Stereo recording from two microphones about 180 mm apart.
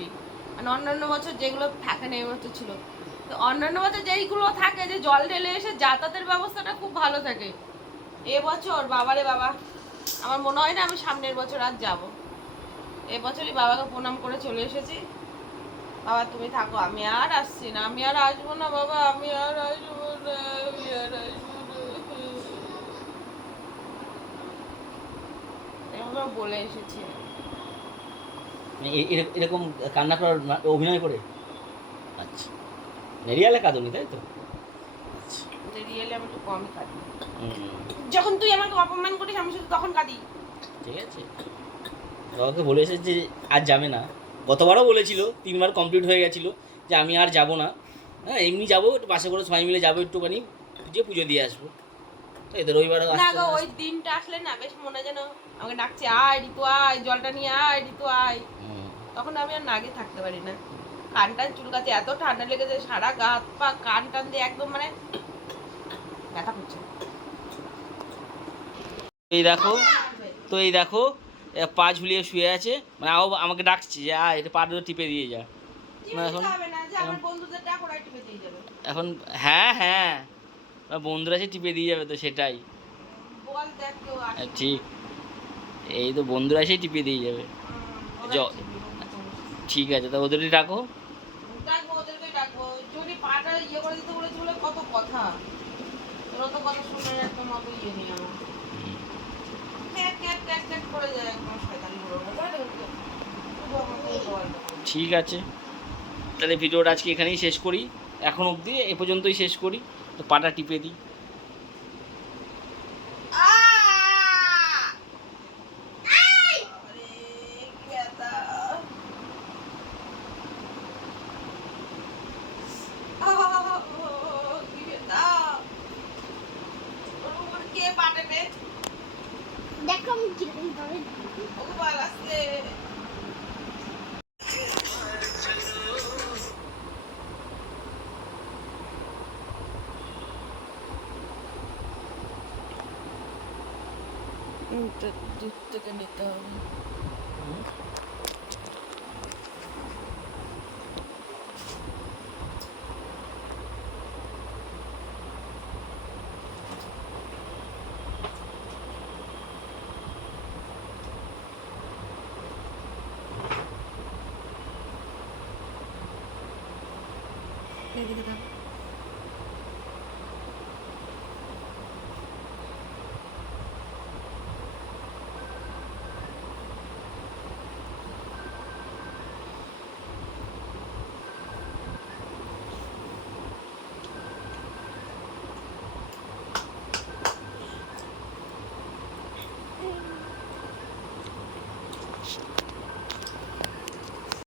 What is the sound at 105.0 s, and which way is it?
Speech, 5° right (ahead or behind).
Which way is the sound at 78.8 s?
10° right (ahead or behind).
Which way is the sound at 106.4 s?
Centre (ahead or behind).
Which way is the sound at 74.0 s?
40° left (ahead or behind).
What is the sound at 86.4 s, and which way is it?
Speech, 5° right (ahead or behind).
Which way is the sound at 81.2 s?
5° right (ahead or behind).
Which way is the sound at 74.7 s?
Centre (ahead or behind).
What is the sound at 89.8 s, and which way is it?
Speech, centre (ahead or behind).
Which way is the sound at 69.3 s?
10° right (ahead or behind).